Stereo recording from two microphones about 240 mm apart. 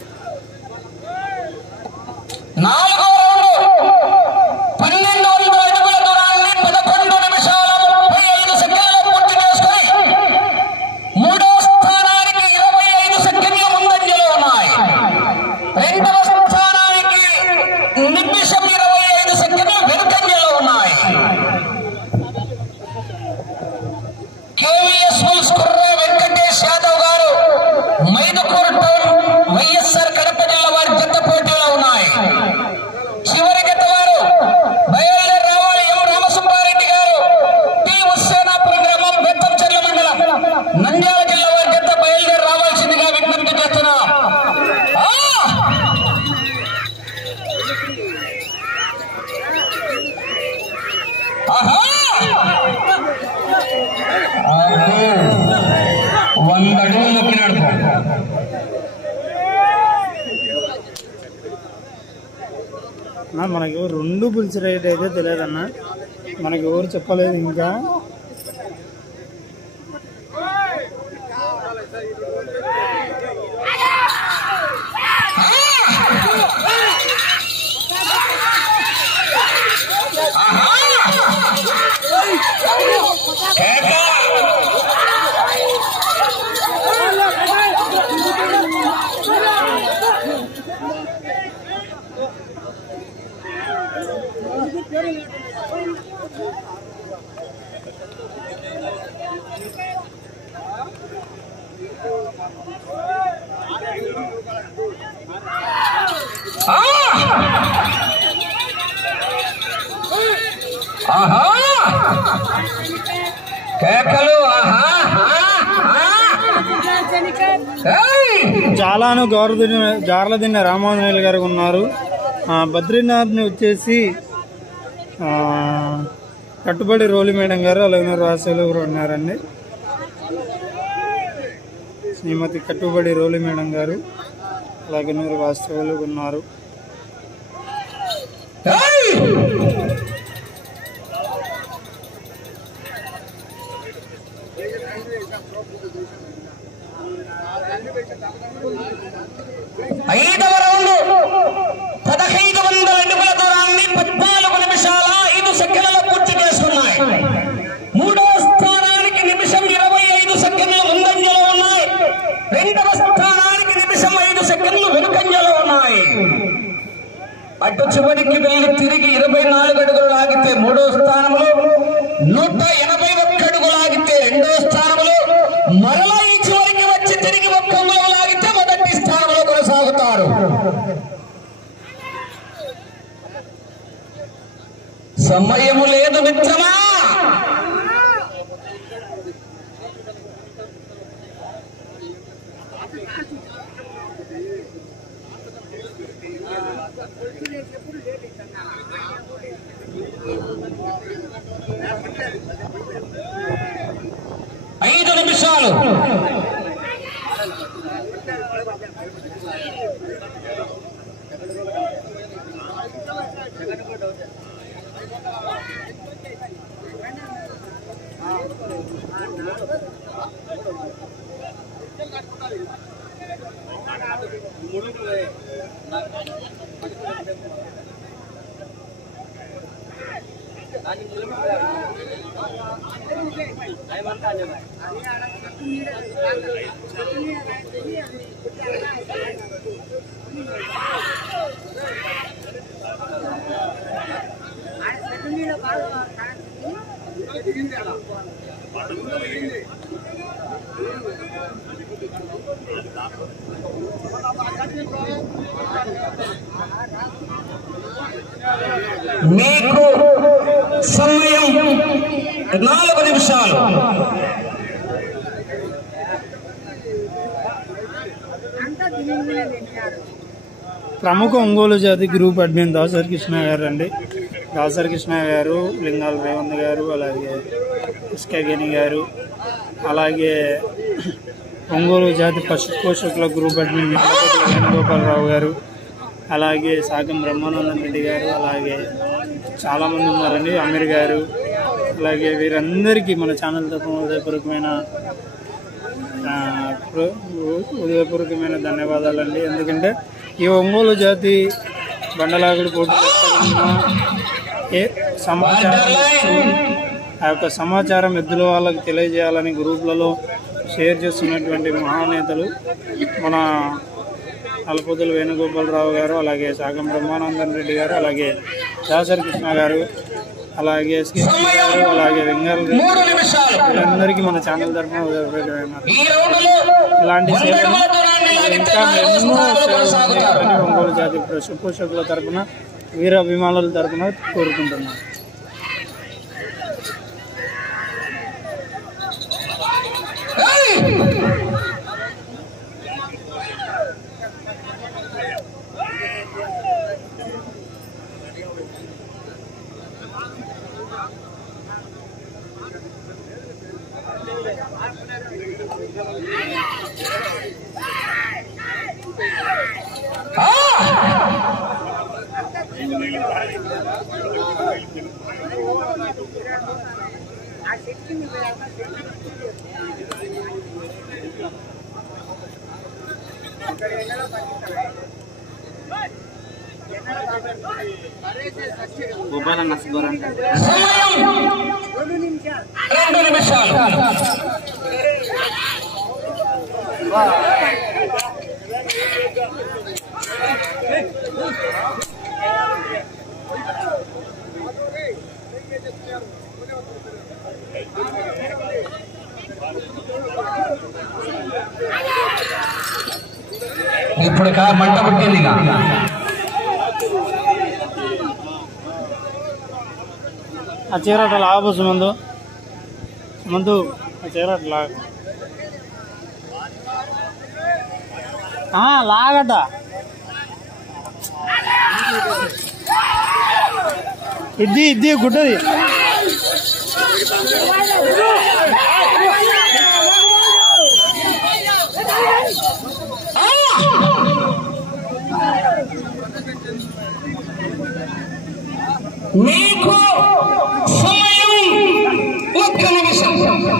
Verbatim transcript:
నాలుగో పన్నెండు వందల అడుగుల దూరాన్ని పదకొండు నిమిషాల ముప్పై ఐదు సెకండ్లు పూర్తి చేసుకుని మూడో స్థానానికి ఇరవై ఐదు సెకండ్ల ముందంజలో ఉన్నాయి. రెండవ స్థానానికి నిమిషం ఇరవై ఐదు సెకండ్లు వెనుకంజలో ఉన్నాయి. కేవీఎస్ రూల్స్ కుర్ర వెంకటేష్ యాదవ్ గారు మైదుకూరు టౌన్ వైఎస్ఆర్ కడప జిల్లా వారి జత పోటీలో ఉన్నాయి. చివరి గత వారు బయలుదేరి రావాలి ఎం రామసుబ్బారెడ్డి గారు టి హుస్సేనాపురం గ్రామం బెత్తంచెర్ల మండలం నంద్యాల జిల్లా వారి జత బయలుదేరి రావాల్సిందిగా విజ్ఞప్తి చేస్తున్నాం. వంద అడుగులు నొక్కినాడు. మనకి రెండు పులిసి రేట్ అయితే తెలియదన్న, మనకి ఎవరు చెప్పలేదు ఇంకా. ఆహా కేకలు చాలాను గౌరవ జార్ల దిన్న రామాంజనేయులు గారు ఉన్నారు. బద్రీనాథ్ని వచ్చేసి కట్టుబడి రోలి మేడం గారు అలాగే రాసేలు కూడా ఉన్నారండి. శ్రీమతి కట్టుబడి రోలి మేడం గారు అలాగే నూరు వాస్తవులు ఉన్నారు. ఐదవ రౌండ్ పదహైదు వందల అడుగుల దూరాన్ని పద్నాలుగు నిమిషాల ఐదు సెకండ్లలో పూర్తి చేసుకున్నాయి. మూడో స్థానానికి నిమిషం ఇరవై ఐదు సెకండ్లు ముందంజలో ఉన్నాయి. రెండవ స్థానానికి నిమిషం ఐదు సెకండ్లు వెనుకంజలో ఉన్నాయి. అటు చివరికి వెళ్ళి తిరిగి ఇరవై నాలుగు అడుగులు లాగితే మూడో స్థానంలో, నూట ఎనభై ఒక్క అడుగులు లాగితే రెండో స్థానంలో, మరలా ఈ చివరికి వచ్చి తిరిగి ఒక్క అంగుళం లాగితే మొదటి స్థానంలో కొనసాగుతారు. సమయము లేదు మిత్రమా. ఐదు నిమిషాలు మీకు సమయం నాలుగు నిమిషాలు. ప్రముఖ ఒంగోలు జాతి గ్రూప్ అడ్మిన్ దాసరి కృష్ణ గారు అండి. దాసరి కృష్ణ గారు, లింగాల రేవంత్ గారు, అలాగే ఇస్కగేని గారు, అలాగే ఒంగోలు జాతి పశు పోషకుల గ్రూప్ అడ్మిన్ వేణుగోపాలరావు గారు, అలాగే సాగం బ్రహ్మానందం రెడ్డి గారు, అలాగే చాలామంది ఉన్నారండి, అమీర్ గారు. అలాగే వీరందరికీ మన ఛానల్ తరఫున హృదయపూర్వకమైన హృదయపూర్వకమైన ధన్యవాదాలండి. ఎందుకంటే ఈ ఒంగోలు జాతి బండలాగుడు పోటీ ఏ సమాచారం ఆ యొక్క సమాచారం ఎద్దుల వాళ్ళకి తెలియజేయాలని గ్రూపులలో షేర్ చేస్తున్నటువంటి మహానేతలు మన అలపోతుల వేణుగోపాలరావు గారు, అలాగే సాగం బ్రహ్మానందన్ రెడ్డి గారు, అలాగే దాసరి కృష్ణ గారు, అలాగే గారు, అలాగే వెంగల్ వీళ్ళందరికీ మన ఛానల్ తరఫున ఇలాంటి సేవలు ఇంకా ఎన్నో సేవలు ఒంగోలు జాతి పోషకుల తరఫున వీర అభిమానుల తరఫున కోరుకుంటున్నాను. ఇప్పుడు కా మంట పుట్టింది. ఆ చీరట లాభసు ముందు ముందు ఆ చీరట లాగ లాగట ఇద్ది ఇద్ది గుడ్డది మీకు సమయం ఒక్క నిమిషం.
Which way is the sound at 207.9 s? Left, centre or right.
Right.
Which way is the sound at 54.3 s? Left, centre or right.
Left.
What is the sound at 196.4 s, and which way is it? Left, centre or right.
Vehicle, right.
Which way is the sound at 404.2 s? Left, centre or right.
Centre.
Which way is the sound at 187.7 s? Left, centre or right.
Right.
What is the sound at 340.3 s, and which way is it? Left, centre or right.
Music, centre.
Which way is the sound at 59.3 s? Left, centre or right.
Centre.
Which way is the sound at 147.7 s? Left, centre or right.
Right.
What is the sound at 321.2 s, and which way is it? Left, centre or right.
A man's voice, right.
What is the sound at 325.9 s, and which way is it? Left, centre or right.
A man's voice, centre.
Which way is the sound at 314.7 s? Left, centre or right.
Centre.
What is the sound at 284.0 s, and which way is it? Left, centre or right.
Speech, centre.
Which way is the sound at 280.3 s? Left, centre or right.
Centre.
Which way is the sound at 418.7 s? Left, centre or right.
Centre.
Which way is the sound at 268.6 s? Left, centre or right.
Right.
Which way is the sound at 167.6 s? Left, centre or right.
Centre.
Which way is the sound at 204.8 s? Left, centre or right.
Centre.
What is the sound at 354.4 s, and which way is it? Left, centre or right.
Speech, right.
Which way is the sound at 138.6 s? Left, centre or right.
Centre.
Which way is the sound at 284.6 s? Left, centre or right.
Right.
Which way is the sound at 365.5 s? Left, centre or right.
Right.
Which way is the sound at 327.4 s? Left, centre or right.
Centre.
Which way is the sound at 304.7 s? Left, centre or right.
Centre.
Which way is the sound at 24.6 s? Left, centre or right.
Centre.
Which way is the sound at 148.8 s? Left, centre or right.
Right.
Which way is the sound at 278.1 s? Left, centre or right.
Centre.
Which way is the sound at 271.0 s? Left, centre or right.
Centre.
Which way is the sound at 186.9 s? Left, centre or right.
Centre.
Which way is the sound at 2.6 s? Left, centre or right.
Centre.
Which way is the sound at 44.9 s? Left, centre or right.
Left.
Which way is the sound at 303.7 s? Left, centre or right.
Right.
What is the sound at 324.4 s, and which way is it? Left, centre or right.
Speech, centre.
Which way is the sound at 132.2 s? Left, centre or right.
Centre.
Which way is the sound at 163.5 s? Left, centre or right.
Centre.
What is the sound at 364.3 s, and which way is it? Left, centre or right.
Vehicle, right.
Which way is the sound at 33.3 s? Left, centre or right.
Centre.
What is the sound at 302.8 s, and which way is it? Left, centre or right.
Music, centre.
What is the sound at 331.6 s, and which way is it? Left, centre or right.
Speech, centre.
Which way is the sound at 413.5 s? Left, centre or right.
Centre.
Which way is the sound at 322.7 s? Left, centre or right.
Centre.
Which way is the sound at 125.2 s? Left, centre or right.
Centre.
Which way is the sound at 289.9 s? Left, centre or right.
Right.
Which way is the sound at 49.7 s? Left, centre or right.
Centre.